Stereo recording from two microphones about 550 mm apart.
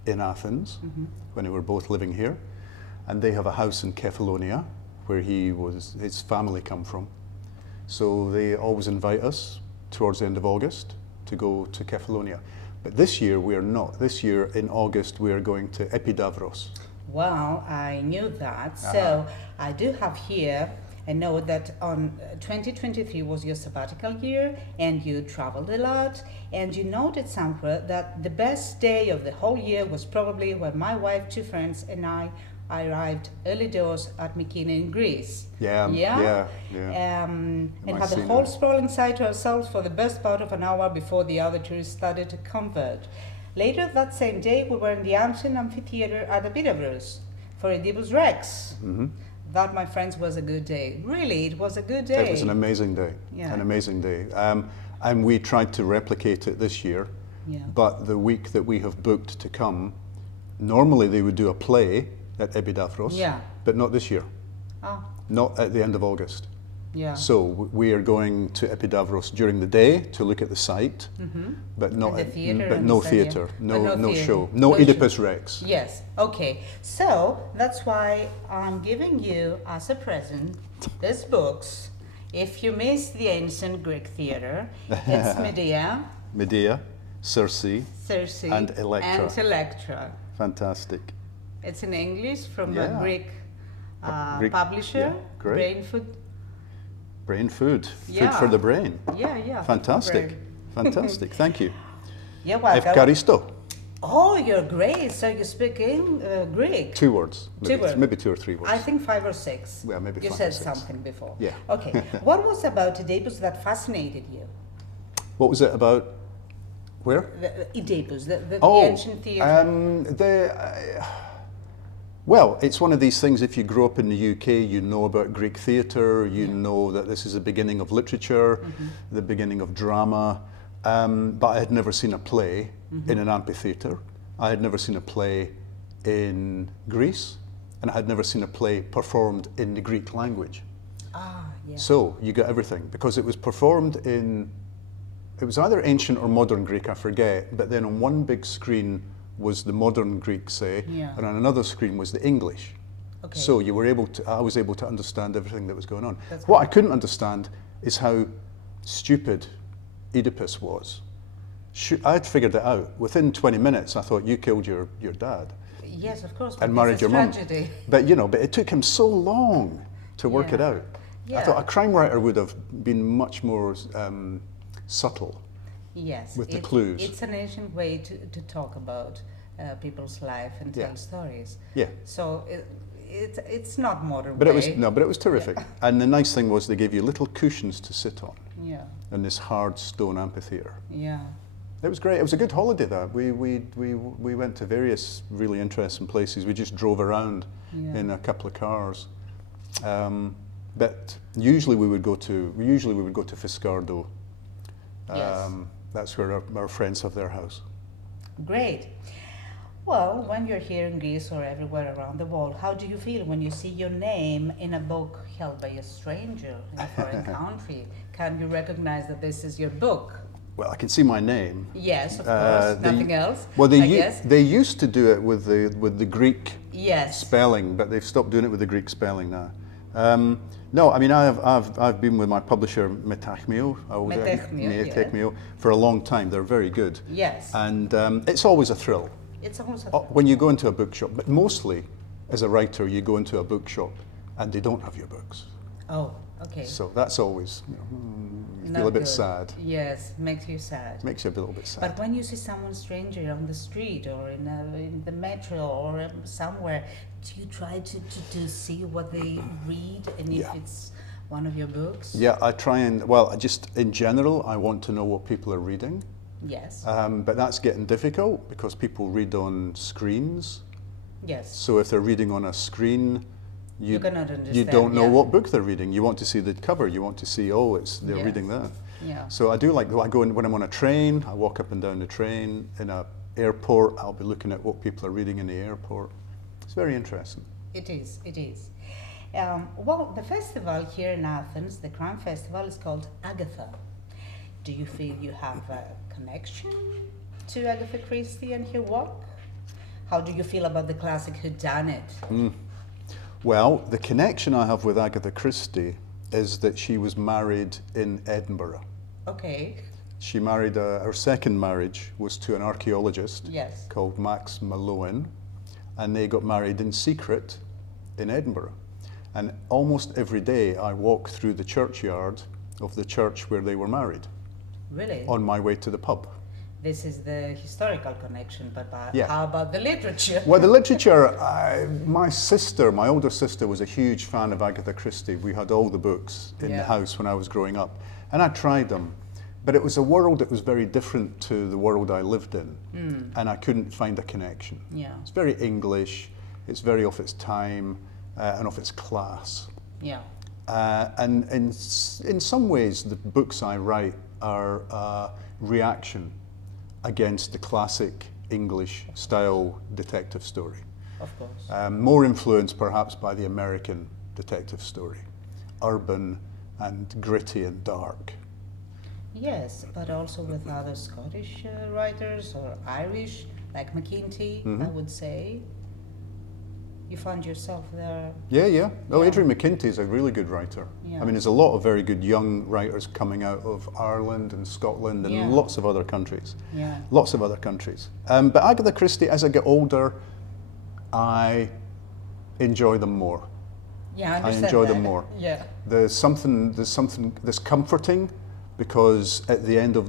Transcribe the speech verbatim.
in Athens mm-hmm. when they were both living here, and they have a house in Kefalonia where he was, his family come from. So they always invite us towards the end of August to go to Kefalonia. But this year we are not. This year in August we are going to Epidavros. Well, I knew that. Uh-huh. So I do have here, I know that on twenty twenty-three was your sabbatical year and you traveled a lot, and you noted somewhere that the best day of the whole year was probably when my wife, two friends and I arrived early doors at Mykene in Greece. Yeah, yeah, yeah. yeah. Um, and had the whole sprawling site to ourselves for the best part of an hour before the other tourists started to converge. Later that same day, we were in the ancient amphitheater at Epidavros for Oedipus Rex. Mm-hmm. That, my friends, was a good day. Really, it was a good day. It was an amazing day. Yeah. An amazing day. Um, and we tried to replicate it this year. Yeah. But the week that we have booked to come, normally they would do a play at Epidavros, yeah. but not this year. Oh. Not at the end of August. Yeah. So we are going to Epidavros during the day to look at the site, mm-hmm. but not the theater, but no theater, no no, no theater. show, no, no Oedipus show. Rex. Yes. Okay. So that's why I'm giving you as a present these books. If you miss the ancient Greek theater, it's Medea, Medea, Circe, Circe, and Electra. And Electra. Fantastic. It's in English from yeah. a Greek, uh, Greek publisher, yeah. Brain Food. Brain food, yeah. food for the brain. Yeah, yeah. Fantastic, fantastic. Thank you. Yeah, well, Evkaristo. Oh, you're great. So you speak in uh, Greek. Two words. Maybe, two words. Maybe two or three words. I think five or six. Well, maybe. You five said or six. something before. Yeah. Okay. What was about Oedipus that fascinated you? What was it about? Where? The, the Oedipus, the, the, oh, the ancient theatre. Um, the. Uh, Well, it's one of these things, if you grow up in the U K, you know about Greek theatre, you yeah. know that this is the beginning of literature, mm-hmm. the beginning of drama, um, but I had never seen a play mm-hmm. in an amphitheatre. I had never seen a play in Greece, and I had never seen a play performed in the Greek language. Ah, yeah. So you got everything, because it was performed in, it was either ancient or modern Greek, I forget, but then on one big screen was the modern Greek, say, yeah. and on another screen was the English. Okay. So you were able to, I was able to understand everything that was going on. That's what cool. I couldn't understand is how stupid Oedipus was. I'd figured it out. Within twenty minutes, I thought, you killed your, your dad. Yes, of course, but and married your mum. But you know, but it took him so long to work yeah. it out. Yeah. I thought a crime writer would have been much more um, subtle. Yes, with the it, clues. It's an ancient way to, to talk about uh, people's life and tell yeah. stories. Yeah. So it, it, it's not modern but way. It was, no, but it was terrific. Yeah. And the nice thing was they gave you little cushions to sit on. Yeah. In this hard stone amphitheatre. Yeah. It was great. It was a good holiday. That we we we we went to various really interesting places. We just drove around yeah. in a couple of cars. Um, but usually we would go to usually we would go to Fiskardo. Yes. Um, that's where our, our friends have their house. Great. Well, when you're here in Greece or everywhere around the world, how do you feel when you see your name in a book held by a stranger in a foreign country? Can you recognize that this is your book? Well, I can see my name. Yes, of course. Uh, Nothing they, else. Well, they I guess. they used to do it with the with the Greek yes. spelling, but they've stopped doing it with the Greek spelling now. Um, no, I mean I've I've I've been with my publisher Metechmio, Metechmio, yeah. for a long time. They're very good. Yes. And um, it's always a thrill. It's almost a thrill. When you go into a bookshop, but mostly as a writer, you go into a bookshop and they don't have your books. Oh, okay. So that's always, you know, you feel a bit good. sad. Yes, makes you sad. Makes you a little bit sad. But when you see someone stranger on the street or in, a, in the metro or somewhere, do you try to, to, to see what they read and if yeah. it's one of your books? Yeah, I try and, well, just in general, I want to know what people are reading. Yes. Um, but that's getting difficult because people read on screens. Yes. So if they're reading on a screen, you, you, cannot understand, you don't know yeah. what book they're reading. You want to see the cover. You want to see, oh, it's they're yes. reading that. Yeah. So I do like, I go in, when I'm on a train, I walk up and down the train. In an airport, I'll be looking at what people are reading in the airport. It's very interesting. It is, it is. Um, well, the festival here in Athens, the crime festival, is called Agatha. Do you feel you have a connection to Agatha Christie and her work? How do you feel about the classic whodunit? Mm. Well, the connection I have with Agatha Christie is that she was married in Edinburgh. Okay. She married, a, her second marriage was to an archaeologist yes. called Max Mallowan, and they got married in secret in Edinburgh. And almost every day I walk through the churchyard of the church where they were married. Really? On my way to the pub. This is the historical connection, but uh, yeah. how about the literature? Well, the literature, I, my sister, my older sister was a huge fan of Agatha Christie. We had all the books in yeah. the house when I was growing up, and I tried them. But it was a world that was very different to the world I lived in, mm. and I couldn't find a connection. Yeah. It's very English, it's very of its time, uh, and of its class. Yeah. Uh, and in, in some ways, the books I write are a reaction against the classic English style detective story. Of course. Um, more influenced perhaps by the American detective story. Urban and gritty and dark. Yes, but also with other Scottish uh, writers or Irish, like McKinty, mm-hmm. I would say. You find yourself there. Yeah, yeah. Oh, yeah. Adrian McKinty is a really good writer. Yeah. I mean, there's a lot of very good young writers coming out of Ireland and Scotland and yeah. lots of other countries. Yeah. Lots of other countries. Um, but Agatha Christie, as I get older, I enjoy them more. Yeah, I understand I enjoy that. them more. Yeah. There's something, there's something that's comforting because at the end of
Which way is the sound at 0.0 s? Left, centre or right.
Left.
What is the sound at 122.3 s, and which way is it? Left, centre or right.
Speech, left.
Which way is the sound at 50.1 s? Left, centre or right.
Right.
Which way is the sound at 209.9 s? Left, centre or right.
Right.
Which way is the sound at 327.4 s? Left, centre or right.
Right.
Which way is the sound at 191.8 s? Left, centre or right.
Left.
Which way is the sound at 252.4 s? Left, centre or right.
Right.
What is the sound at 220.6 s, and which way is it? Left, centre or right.
Speech, left.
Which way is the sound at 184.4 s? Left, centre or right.
Left.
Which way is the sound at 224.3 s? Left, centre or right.
Left.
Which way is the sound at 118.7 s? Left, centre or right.
Right.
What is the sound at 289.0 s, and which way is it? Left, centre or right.
Speech, right.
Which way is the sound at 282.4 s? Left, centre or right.
Left.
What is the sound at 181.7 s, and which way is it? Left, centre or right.
Speech, left.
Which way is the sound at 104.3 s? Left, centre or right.
Right.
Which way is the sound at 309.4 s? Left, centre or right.
Right.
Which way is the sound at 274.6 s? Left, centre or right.
Left.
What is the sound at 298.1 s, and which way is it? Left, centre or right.
Speech, right.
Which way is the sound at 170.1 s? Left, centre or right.
Left.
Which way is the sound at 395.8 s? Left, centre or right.
Left.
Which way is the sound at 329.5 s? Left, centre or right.
Right.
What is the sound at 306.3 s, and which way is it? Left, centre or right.
A man's voice, left.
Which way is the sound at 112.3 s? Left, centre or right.
Right.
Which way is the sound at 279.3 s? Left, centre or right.
Left.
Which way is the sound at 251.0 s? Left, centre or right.
Left.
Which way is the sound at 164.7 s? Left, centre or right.
Left.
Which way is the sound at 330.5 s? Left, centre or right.
Left.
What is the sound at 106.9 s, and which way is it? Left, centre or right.
Speech, left.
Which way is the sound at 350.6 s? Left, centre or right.
Left.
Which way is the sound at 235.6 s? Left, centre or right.
Left.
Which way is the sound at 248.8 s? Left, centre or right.
Left.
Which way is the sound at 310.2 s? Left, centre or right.
Left.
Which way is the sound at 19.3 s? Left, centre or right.
Right.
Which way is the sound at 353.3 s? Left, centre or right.
Left.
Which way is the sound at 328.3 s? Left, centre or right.
Right.